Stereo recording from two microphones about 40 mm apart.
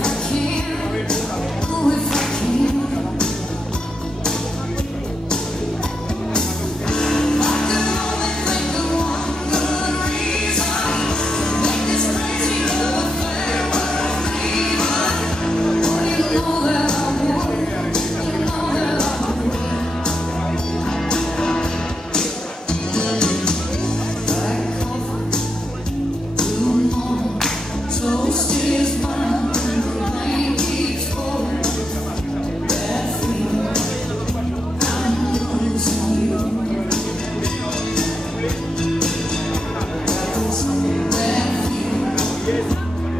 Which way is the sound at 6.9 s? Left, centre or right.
Centre.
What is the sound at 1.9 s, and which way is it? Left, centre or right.
Music, centre.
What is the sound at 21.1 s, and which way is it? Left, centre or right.
Music, centre.